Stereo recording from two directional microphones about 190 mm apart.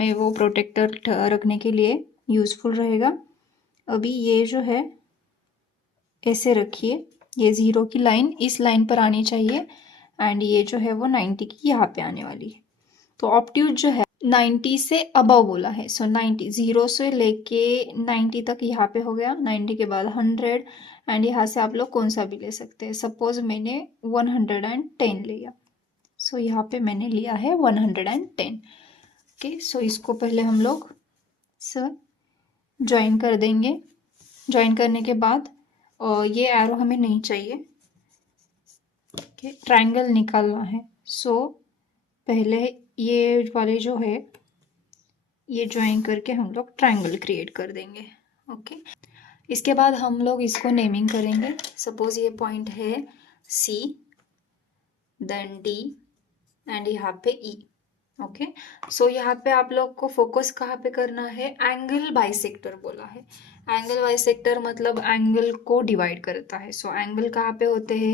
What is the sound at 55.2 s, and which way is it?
A woman's voice, 55° left (ahead or behind).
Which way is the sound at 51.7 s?
55° left (ahead or behind).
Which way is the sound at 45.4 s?
35° left (ahead or behind).